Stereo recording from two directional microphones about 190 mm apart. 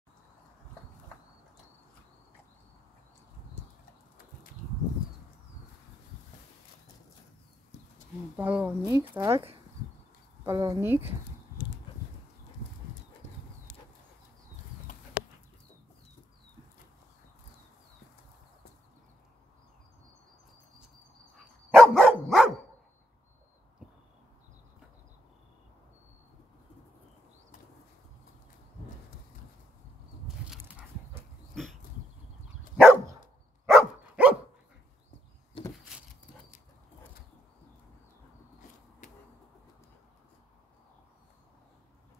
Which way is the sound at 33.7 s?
5° right (ahead or behind).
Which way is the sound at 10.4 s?
15° right (ahead or behind).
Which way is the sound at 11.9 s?
25° left (ahead or behind).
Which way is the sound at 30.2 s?
5° right (ahead or behind).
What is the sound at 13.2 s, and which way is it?
Horse, 35° left (ahead or behind).